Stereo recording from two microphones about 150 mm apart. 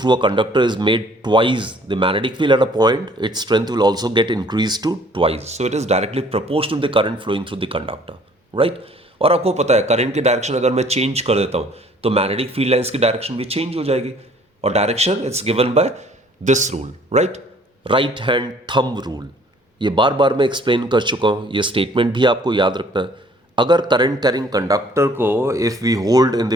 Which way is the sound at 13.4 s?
40° right (ahead or behind).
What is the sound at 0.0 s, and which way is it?
Speech, 30° right (ahead or behind).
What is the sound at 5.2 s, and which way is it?
A man's voice, 45° right (ahead or behind).